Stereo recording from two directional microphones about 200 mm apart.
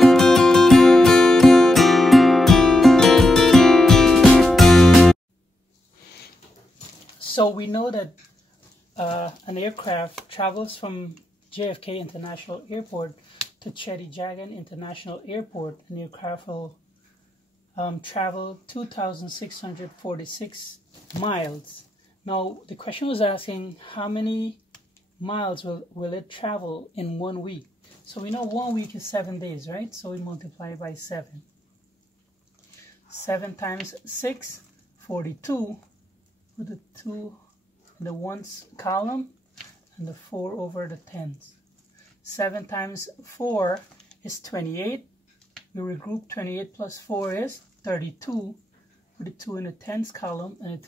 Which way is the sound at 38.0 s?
15° left (ahead or behind).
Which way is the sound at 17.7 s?
30° left (ahead or behind).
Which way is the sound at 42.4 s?
15° left (ahead or behind).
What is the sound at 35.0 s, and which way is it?
Speech, 15° left (ahead or behind).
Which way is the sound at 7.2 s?
25° left (ahead or behind).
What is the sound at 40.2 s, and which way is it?
Speech, 15° left (ahead or behind).